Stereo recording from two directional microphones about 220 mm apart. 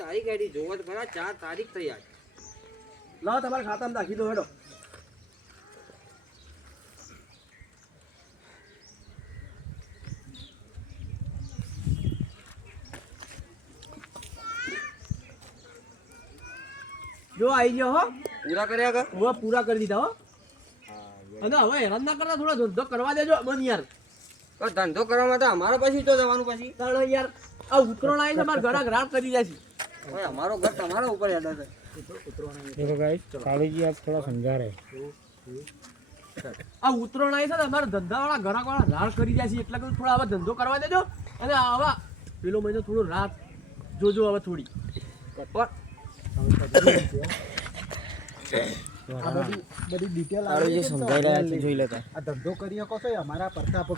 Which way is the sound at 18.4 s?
Centre (ahead or behind).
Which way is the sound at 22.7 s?
5° right (ahead or behind).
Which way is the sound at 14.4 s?
50° left (ahead or behind).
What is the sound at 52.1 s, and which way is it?
Speech, 5° right (ahead or behind).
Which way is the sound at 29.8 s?
15° right (ahead or behind).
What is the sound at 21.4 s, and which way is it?
Speech, 45° left (ahead or behind).